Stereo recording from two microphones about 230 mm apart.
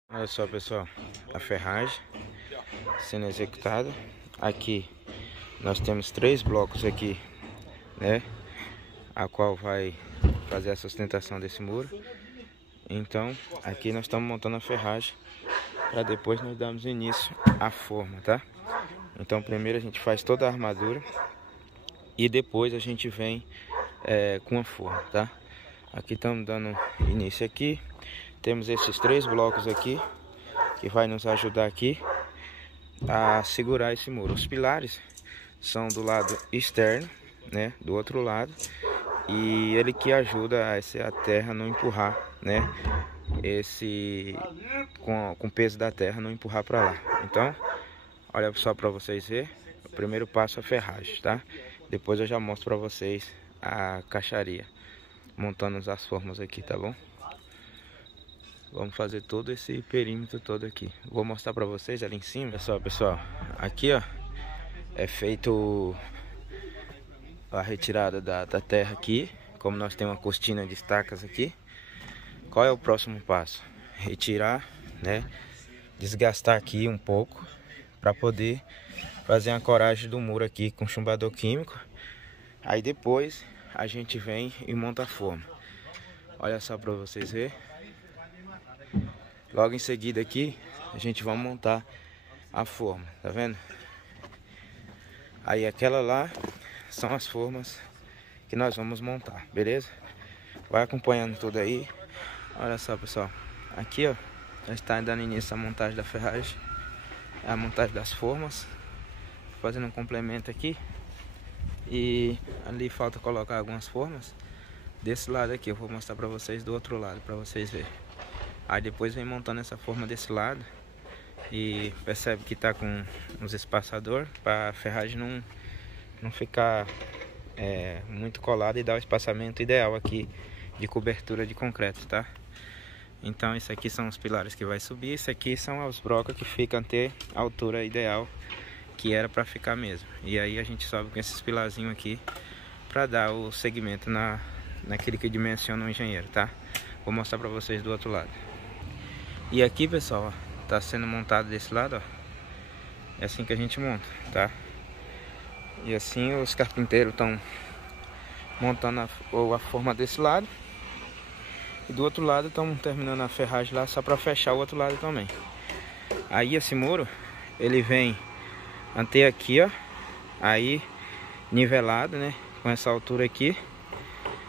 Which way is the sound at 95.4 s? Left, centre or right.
Centre.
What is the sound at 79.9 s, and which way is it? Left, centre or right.
Speech, centre.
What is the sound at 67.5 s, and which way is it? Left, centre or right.
Speech, centre.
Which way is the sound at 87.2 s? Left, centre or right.
Centre.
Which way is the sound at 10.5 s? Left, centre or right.
Centre.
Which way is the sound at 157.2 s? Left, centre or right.
Right.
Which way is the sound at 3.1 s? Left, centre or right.
Centre.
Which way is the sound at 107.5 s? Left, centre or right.
Centre.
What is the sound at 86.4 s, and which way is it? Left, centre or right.
Speech, centre.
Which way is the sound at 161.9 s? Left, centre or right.
Centre.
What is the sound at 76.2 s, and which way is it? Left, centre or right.
A man's voice, right.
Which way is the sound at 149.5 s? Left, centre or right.
Centre.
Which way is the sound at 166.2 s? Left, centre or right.
Centre.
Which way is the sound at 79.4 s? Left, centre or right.
Right.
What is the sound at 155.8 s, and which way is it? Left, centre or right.
Speech, centre.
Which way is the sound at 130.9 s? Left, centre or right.
Centre.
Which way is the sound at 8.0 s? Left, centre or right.
Centre.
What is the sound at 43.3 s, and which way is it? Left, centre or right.
Speech, left.